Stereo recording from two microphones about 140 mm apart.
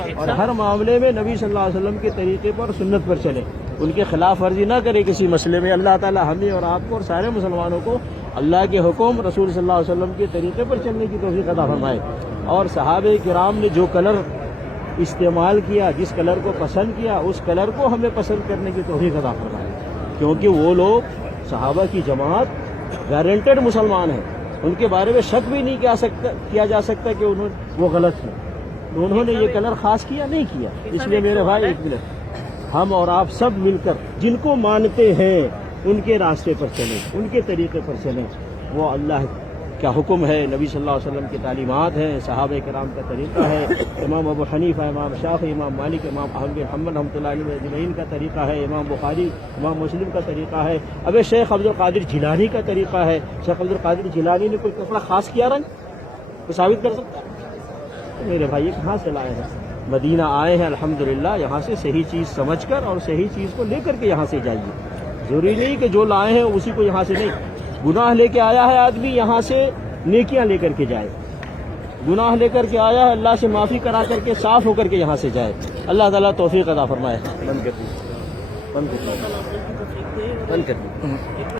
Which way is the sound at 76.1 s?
50° right (ahead or behind).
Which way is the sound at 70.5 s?
55° right (ahead or behind).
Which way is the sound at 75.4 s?
Centre (ahead or behind).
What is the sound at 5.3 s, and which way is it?
Speech, 15° left (ahead or behind).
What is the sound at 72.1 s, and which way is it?
A man's voice, 45° right (ahead or behind).